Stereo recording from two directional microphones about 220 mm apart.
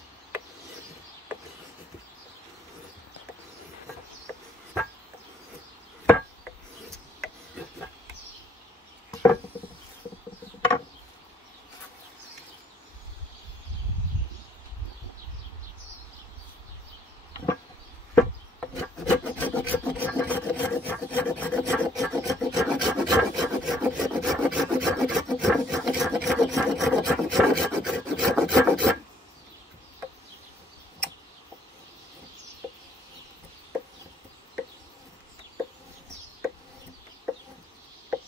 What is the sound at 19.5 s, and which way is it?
Filing, 10° left (ahead or behind).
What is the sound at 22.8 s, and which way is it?
Filing, centre (ahead or behind).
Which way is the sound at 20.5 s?
10° left (ahead or behind).